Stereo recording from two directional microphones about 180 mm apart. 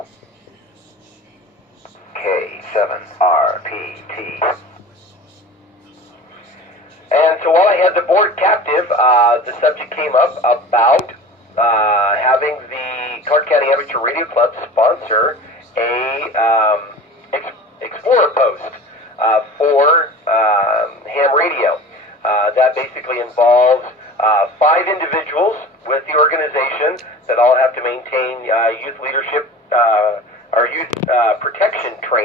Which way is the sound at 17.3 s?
45° left (ahead or behind).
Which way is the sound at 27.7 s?
45° left (ahead or behind).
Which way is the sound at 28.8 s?
45° left (ahead or behind).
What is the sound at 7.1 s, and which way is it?
Speech, 45° left (ahead or behind).